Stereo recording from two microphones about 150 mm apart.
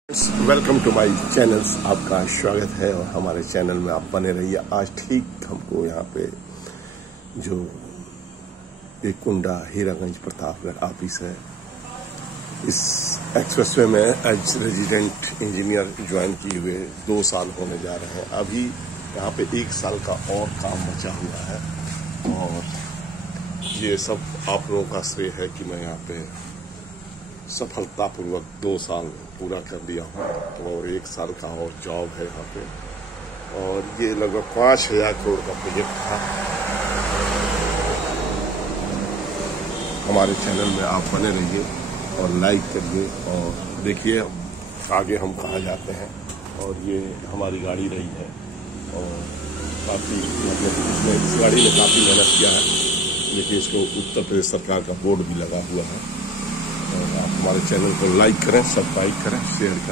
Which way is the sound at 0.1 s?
20° left (ahead or behind).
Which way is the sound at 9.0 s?
20° left (ahead or behind).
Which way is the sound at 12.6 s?
15° left (ahead or behind).